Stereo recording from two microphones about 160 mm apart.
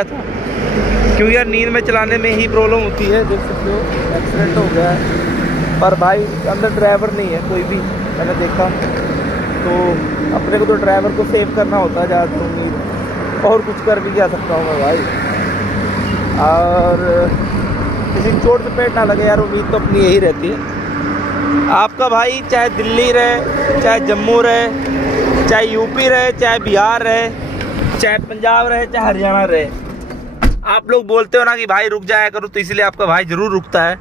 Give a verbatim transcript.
क्योंकि यार नींद में चलाने में ही प्रॉब्लम होती है। देख सकते हो एक्सीडेंट हो गया है, पर भाई अंदर ड्राइवर नहीं है कोई भी, मैंने देखा। तो अपने को तो ड्राइवर को सेव करना होता है ज़्यादा उम्मीद, और कुछ कर भी क्या सकता हूँ मैं भाई। और किसी चोट चपेट ना लगे यार, उम्मीद तो अपनी यही रहती है। आपका भाई चाहे दिल्ली रहे, चाहे जम्मू रहे, चाहे यूपी रहे, चाहे बिहार रहे, चाहे पंजाब रहे, चाहे हरियाणा रहे, आप लोग बोलते हो ना कि भाई रुक जाया करो, तो इसलिए आपका भाई ज़रूर रुकता है।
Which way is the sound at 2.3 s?
30° left (ahead or behind).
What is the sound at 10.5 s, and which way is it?
Speech, 20° left (ahead or behind).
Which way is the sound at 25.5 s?
15° left (ahead or behind).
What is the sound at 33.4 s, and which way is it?
Speech, 5° right (ahead or behind).